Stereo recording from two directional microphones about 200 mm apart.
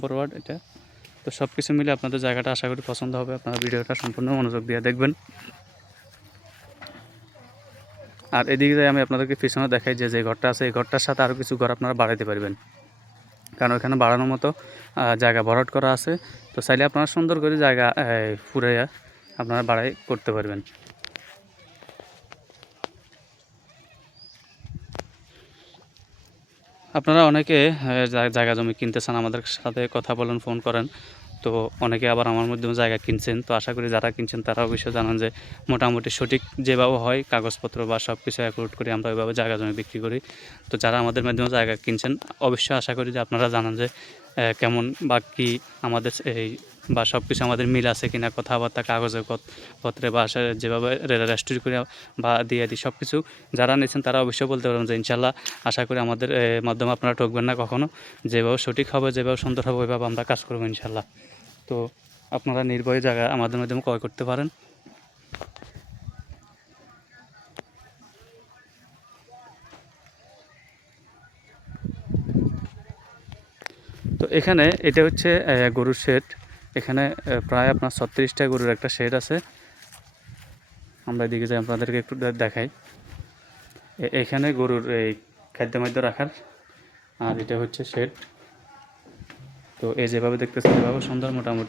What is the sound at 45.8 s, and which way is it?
Speech, 5° left (ahead or behind).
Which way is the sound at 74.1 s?
15° right (ahead or behind).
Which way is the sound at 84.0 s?
15° right (ahead or behind).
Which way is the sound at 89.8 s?
15° right (ahead or behind).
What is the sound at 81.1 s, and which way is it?
Speech, 15° right (ahead or behind).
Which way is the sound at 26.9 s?
Centre (ahead or behind).